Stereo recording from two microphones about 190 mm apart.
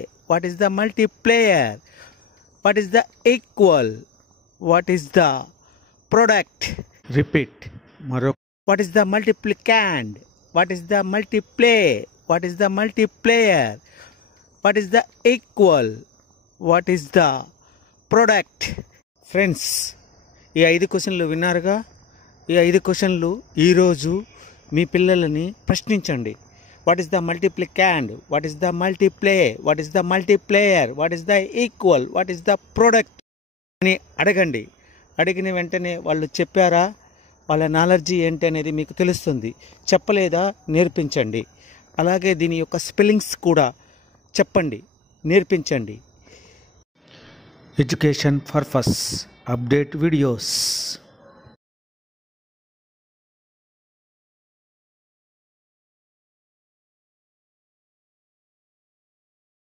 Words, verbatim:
What is the multiplier? What is the equal? What is the product? Repeat. What is the multiplicand? What is the multiply? What is the multiplier? What is the equal? What is the product? Friends, ఈ ఐదు క్వశ్చన్లు విన్నారుగా. ఈ ఐదు క్వశ్చన్లు ఈరోజు మీ పిల్లలని ప్రశ్నించండి. What is the multiplicand? What is the multiply? What is the multiplier? What is the equal? What is the product? అని అడగండి. అడిగిన వెంటనే వాళ్ళు చెప్పారా, వాళ్ళ నాలెడ్జి ఏంటి అనేది మీకు తెలుస్తుంది. చెప్పలేదా నేర్పించండి. అలాగే దీని యొక్క స్పెల్లింగ్స్ కూడా చెప్పండి, నేర్పించండి. Education purpose update videos.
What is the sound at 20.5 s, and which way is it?
A man's voice, 45° left (ahead or behind).